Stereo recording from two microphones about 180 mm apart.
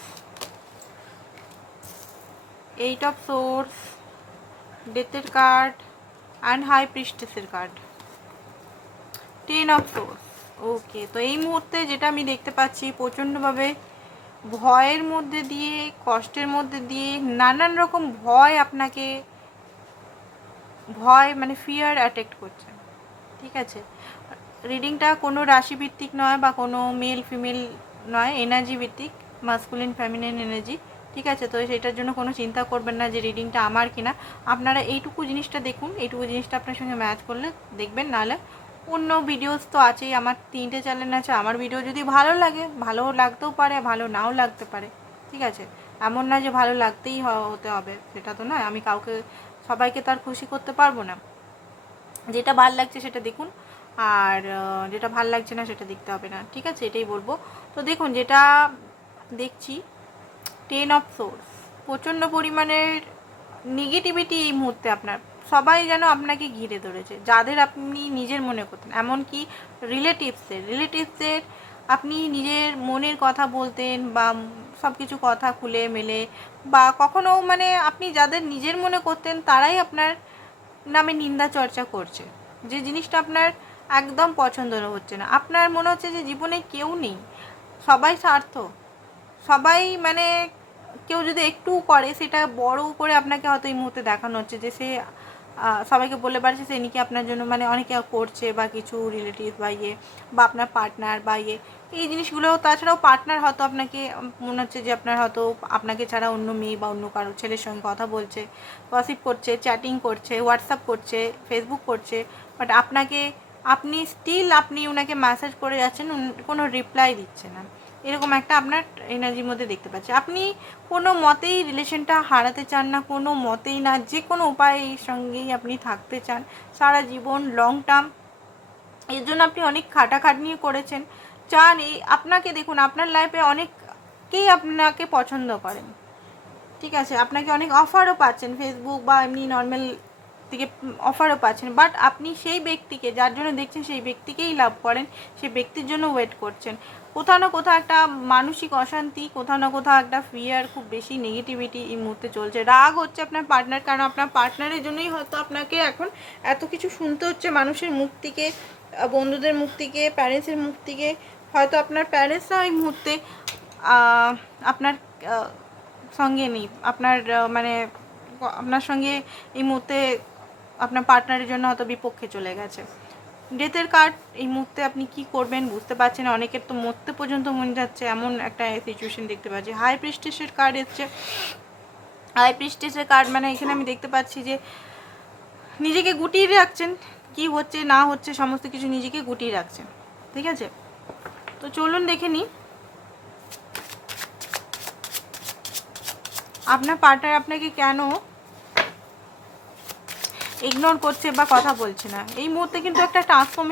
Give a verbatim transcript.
Eight of swords, ডেথের card and high প্রিস্টেসের card, ten of swords. ওকে, তো এই মুহূর্তে যেটা আমি দেখতে পাচ্ছি প্রচণ্ডভাবে ভয়ের মধ্যে দিয়ে, কষ্টের মধ্যে দিয়ে, নানান রকম ভয় আপনাকে, ভয় মানে ফিয়ার অ্যাটাক করছে, ঠিক আছে। রিডিংটা কোনো রাশিভিত্তিক নয় বা কোনো মেল ফিমেল নয়, এনার্জি ভিত্তিক, মাস্কুলিন ফেমিনিন এনার্জি, ঠিক আছে। তো সেটার জন্য কোনো চিন্তা করবেন না যে রিডিংটা আমার কিনা। আপনারা এইটুকু জিনিসটা দেখুন, এইটুকু জিনিসটা আপনার সঙ্গে ম্যাচ করলে দেখবেন, নাহলে অন্য ভিডিওস তো আছেই, আমার তিনটে চ্যানেল আছে। আমার ভিডিও যদি ভালো লাগে, ভালো লাগতেও পারে, ভালো নাও লাগতে পারে, ঠিক আছে। এমন না যে ভালো লাগতেই হতে হবে, সেটা তো নয়। আমি কাউকে, সবাইকে তো আর খুশি করতে পারবো না। যেটা ভালো লাগছে সেটা দেখুন, আর যেটা ভালো লাগছে না সেটা দেখতে হবে না, ঠিক আছে, এটাই বলবো। তো দেখুন, যেটা দেখছি টেন অফ সোর্স, প্রচণ্ড পরিমাণের নেগেটিভিটি এই মুহূর্তে আপনার, সবাই যেন আপনাকে ঘিরে ধরেছে, যাদের আপনি নিজের মনে করতেন, এমনকি রিলেটিভসের রিলেটিভসের আপনি নিজের মনের কথা বলতেন বা সব কিছু কথা খুলে মেলে, বা কখনো মানে আপনি যাদের নিজের মনে করতেন তারাই আপনার নামে নিন্দা চর্চা করছে, যে জিনিসটা আপনার একদম পছন্দ হচ্ছে না। আপনার মনে হচ্ছে যে জীবনে কেউ নেই, সবাই স্বার্থ, সবাই মানে কেউ যদি একটু করে সেটা বড় করে আপনাকে হয়তো এই মুহূর্তে দেখানো হচ্ছে, যে সে সবাইকে বলে পারছে সে নাকি আপনার জন্য মানে অনেকে করছে, বা কিছু রিলেটিভ বা ইয়ে, বা আপনার পার্টনার বা ইয়ে, এই জিনিসগুলো। তাছাড়াও পার্টনার হয়তো আপনাকে মনে হচ্ছে যে আপনার হয়তো আপনাকে ছাড়া অন্য মেয়ে বা অন্য কারো ছেলের সঙ্গে কথা বলছে, গসিপ করছে, চ্যাটিং করছে, হোয়াটসঅ্যাপ করছে, ফেসবুক করছে, বাট আপনাকে আপনি স্টিল আপনি ওনাকে মেসেজ করে যাচ্ছেন, কোনো রিপ্লাই দিচ্ছে না, এরকম একটা আপনার এনার্জির মধ্যে দেখতে পাচ্ছি। আপনি কোনো মতেই রিলেশনটা হারাতে চান না, কোনো মতেই না, যে কোনো উপায়ের সঙ্গেই আপনি থাকতে চান সারা জীবন, লং টার্ম। এর জন্য আপনি অনেক খাটাখাটনি করেছেন, চান এই আপনাকে, দেখুন আপনার লাইফে অনেককেই আপনাকে পছন্দ করেন, ঠিক আছে, আপনাকে অনেক অফারও পাচ্ছেন, ফেসবুক বা এমনি নর্মাল থেকে অফারও পাচ্ছেন, বাট আপনি সেই ব্যক্তিকে যার জন্য দেখছেন সেই ব্যক্তিকেই লাভ করেন, সেই ব্যক্তির জন্য ওয়েট করছেন। কোথাও না কোথাও একটা মানসিক অশান্তি, কোথাও না কোথাও একটা ফিয়ার, খুব বেশি নেগেটিভিটি এই মুহূর্তে চলছে। রাগ হচ্ছে আপনার পার্টনার, কারণ আপনার পার্টনারের জন্যই হয়তো আপনাকে এখন এত কিছু শুনতে হচ্ছে মানুষের মুখ থেকে, বন্ধুদের মুখ থেকে, প্যারেন্টসের মুখ থেকে। হয়তো আপনার প্যারেন্টসরা এই মুহূর্তে আপনার সঙ্গে নেই, আপনার মানে আপনার সঙ্গে এই মুহূর্তে আপনার পার্টনারের জন্য হয়তো বিপক্ষে চলে গেছে। ডেথের কার্ড, এই মুহূর্তে আপনি কি করবেন বুঝতে পারছেন, অনেকের তো মরতে পর্যন্ত মনে যাচ্ছে, এমন একটা সিচুয়েশন দেখতে পাচ্ছি। হাই প্রিস্টেসের কার্ড এসছে, হাই প্রিস্টেসের কার্ড মানে এখানে আমি দেখতে পাচ্ছি যে নিজেকে গুটিয়ে রাখছেন, কি হচ্ছে না হচ্ছে সমস্ত কিছু নিজেকে গুটিয়ে রাখছেন, ঠিক আছে। তো চলুন দেখে নিই আপনার পার্টনার আপনাকে কেন ইগনোর করছে বা কথা বলছে না। এই মুহূর্তে কিন্তু একটা ট্রান্সফরমেশন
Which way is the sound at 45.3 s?
10° left (ahead or behind).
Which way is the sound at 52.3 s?
10° left (ahead or behind).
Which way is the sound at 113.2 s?
10° left (ahead or behind).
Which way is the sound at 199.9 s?
5° left (ahead or behind).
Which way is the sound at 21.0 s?
10° left (ahead or behind).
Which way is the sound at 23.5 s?
10° left (ahead or behind).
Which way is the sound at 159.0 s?
Centre (ahead or behind).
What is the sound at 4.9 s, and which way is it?
Speech, 10° left (ahead or behind).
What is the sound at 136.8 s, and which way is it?
A woman's voice, 20° left (ahead or behind).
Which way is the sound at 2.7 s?
10° left (ahead or behind).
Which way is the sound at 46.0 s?
10° left (ahead or behind).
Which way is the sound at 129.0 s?
10° left (ahead or behind).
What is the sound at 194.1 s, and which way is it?
Shuffling cards, centre (ahead or behind).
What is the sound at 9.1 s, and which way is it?
Speech, 10° left (ahead or behind).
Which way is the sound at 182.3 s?
Centre (ahead or behind).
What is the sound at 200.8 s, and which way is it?
Speech, 10° left (ahead or behind).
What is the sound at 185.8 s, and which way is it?
A woman's voice, centre (ahead or behind).